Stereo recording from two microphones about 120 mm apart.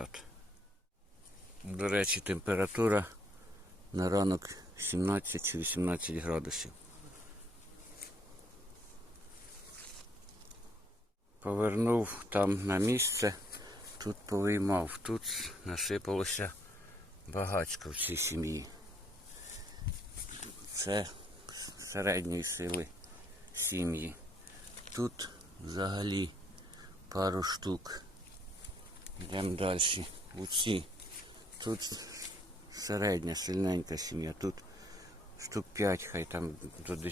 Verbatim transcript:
До речі, температура на ранок сімнадцять чи вісімнадцять градусів. Повернув там на місце, тут повиймав, тут насипалося багатько в цій сім'ї. Це середньої сили сім'ї. Тут взагалі пару штук. Йдемо далі. Оці. Тут середня, сильненька сім'я. Тут штук п'ять, хай там до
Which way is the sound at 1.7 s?
10° right (ahead or behind).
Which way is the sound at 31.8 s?
30° right (ahead or behind).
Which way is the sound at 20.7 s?
30° right (ahead or behind).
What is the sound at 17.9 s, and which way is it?
Speech, 20° right (ahead or behind).